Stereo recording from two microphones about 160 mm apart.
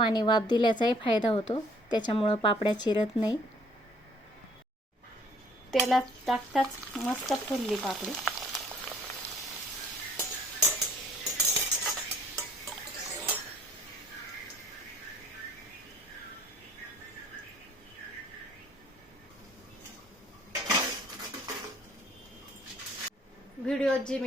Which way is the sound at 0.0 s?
25° left (ahead or behind).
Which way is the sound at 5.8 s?
Centre (ahead or behind).